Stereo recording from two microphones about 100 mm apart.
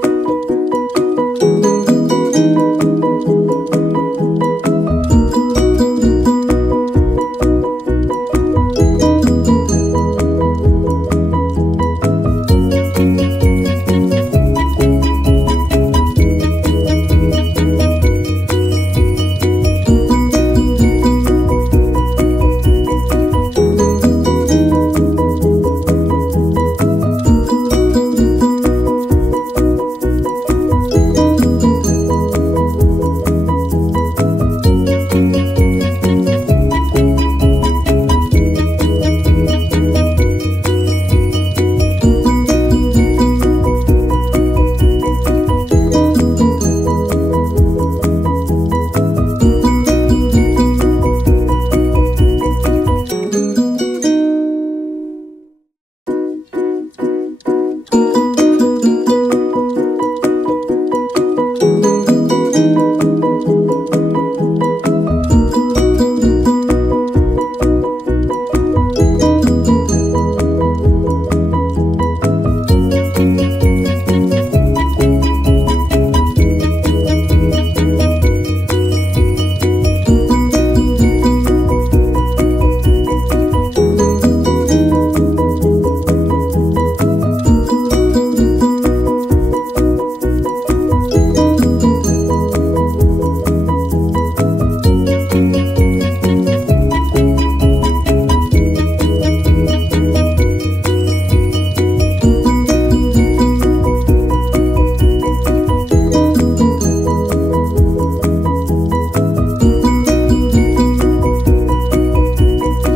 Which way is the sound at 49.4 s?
Centre (ahead or behind).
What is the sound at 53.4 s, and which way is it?
Music, 5° left (ahead or behind).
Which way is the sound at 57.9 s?
5° left (ahead or behind).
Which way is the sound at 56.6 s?
15° right (ahead or behind).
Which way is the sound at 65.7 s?
5° left (ahead or behind).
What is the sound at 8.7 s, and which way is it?
Music, centre (ahead or behind).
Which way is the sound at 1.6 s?
5° left (ahead or behind).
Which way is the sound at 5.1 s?
5° left (ahead or behind).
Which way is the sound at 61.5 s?
5° left (ahead or behind).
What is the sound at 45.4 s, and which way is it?
Music, 5° left (ahead or behind).